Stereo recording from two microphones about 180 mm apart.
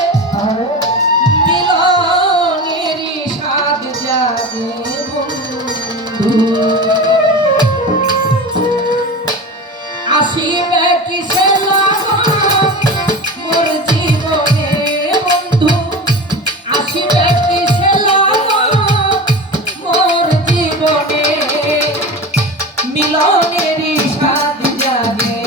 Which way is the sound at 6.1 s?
25° right (ahead or behind).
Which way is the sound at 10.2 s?
25° right (ahead or behind).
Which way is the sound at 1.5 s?
25° right (ahead or behind).